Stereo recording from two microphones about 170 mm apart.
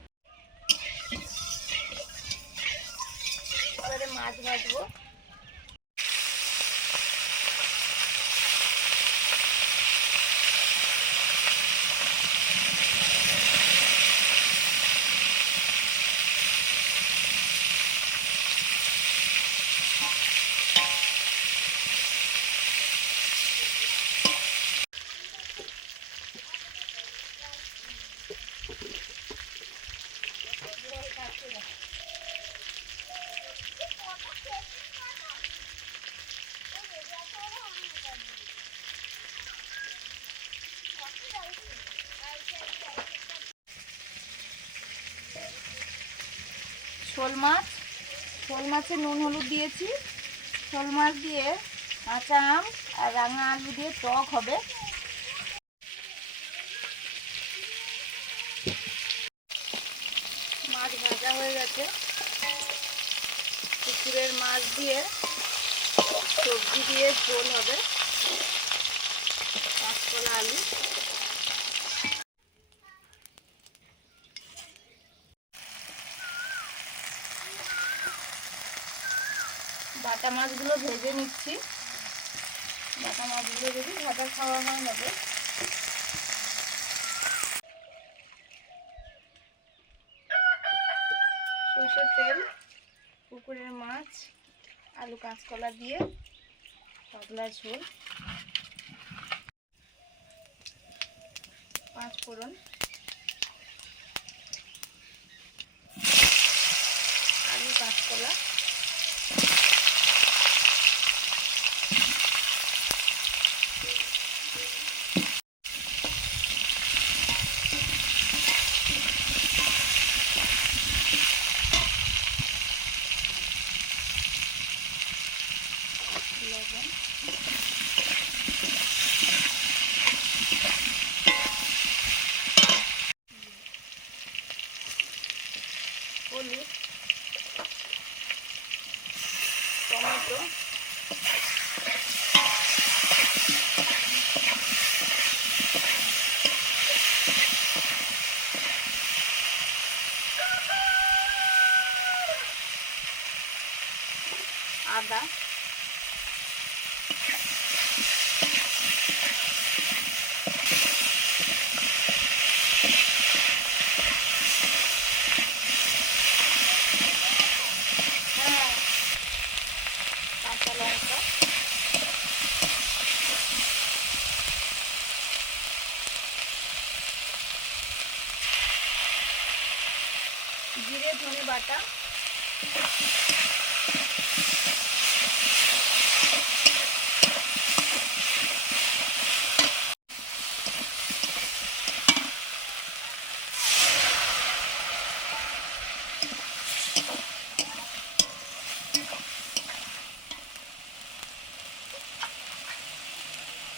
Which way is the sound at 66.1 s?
25° left (ahead or behind).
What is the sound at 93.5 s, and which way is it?
Speech, 10° left (ahead or behind).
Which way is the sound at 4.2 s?
15° left (ahead or behind).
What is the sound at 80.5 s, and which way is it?
Frying, 5° left (ahead or behind).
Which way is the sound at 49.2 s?
30° left (ahead or behind).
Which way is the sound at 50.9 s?
25° left (ahead or behind).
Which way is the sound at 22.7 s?
15° left (ahead or behind).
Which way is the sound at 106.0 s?
15° left (ahead or behind).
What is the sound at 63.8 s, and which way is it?
Speech, 25° left (ahead or behind).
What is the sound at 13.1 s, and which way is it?
Vehicle, 10° left (ahead or behind).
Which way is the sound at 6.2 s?
15° left (ahead or behind).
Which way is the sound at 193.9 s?
5° left (ahead or behind).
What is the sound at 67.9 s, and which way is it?
Frying, 25° left (ahead or behind).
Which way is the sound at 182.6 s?
10° left (ahead or behind).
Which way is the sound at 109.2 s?
10° left (ahead or behind).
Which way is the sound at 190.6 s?
10° left (ahead or behind).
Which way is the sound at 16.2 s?
15° left (ahead or behind).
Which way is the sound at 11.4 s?
10° left (ahead or behind).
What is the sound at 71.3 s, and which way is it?
Frying, 25° left (ahead or behind).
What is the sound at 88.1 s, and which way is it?
Trickle, 60° left (ahead or behind).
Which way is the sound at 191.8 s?
10° left (ahead or behind).